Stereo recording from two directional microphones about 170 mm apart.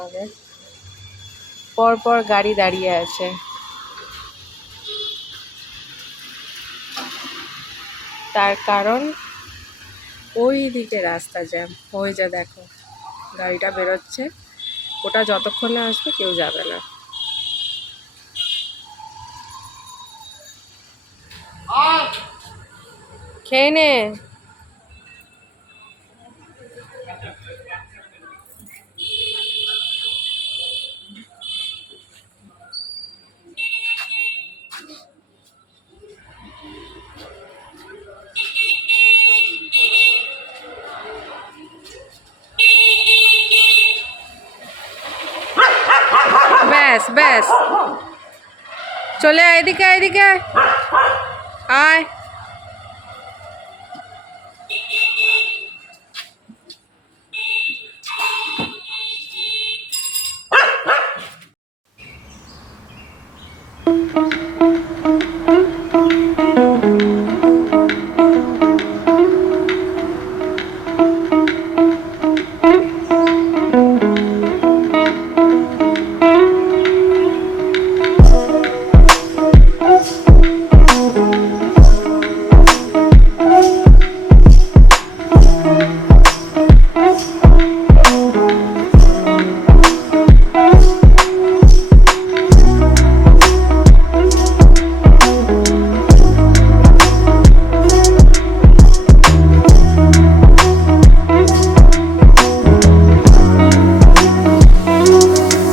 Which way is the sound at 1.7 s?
5° left (ahead or behind).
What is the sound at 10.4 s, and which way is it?
Speech, 20° left (ahead or behind).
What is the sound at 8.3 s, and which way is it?
Speech, 10° left (ahead or behind).